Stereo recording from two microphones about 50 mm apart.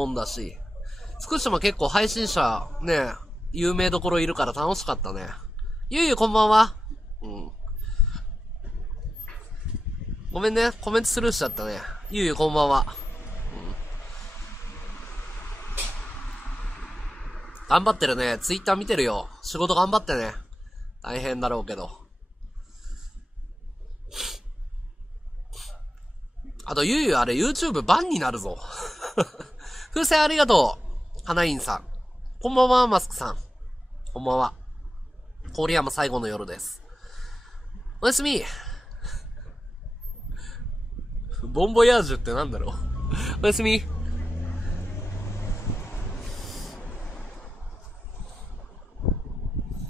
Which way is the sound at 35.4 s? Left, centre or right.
Centre.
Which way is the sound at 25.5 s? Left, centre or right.
Centre.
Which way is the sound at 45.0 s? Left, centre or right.
Left.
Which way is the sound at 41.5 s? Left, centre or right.
Centre.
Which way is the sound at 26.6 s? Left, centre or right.
Centre.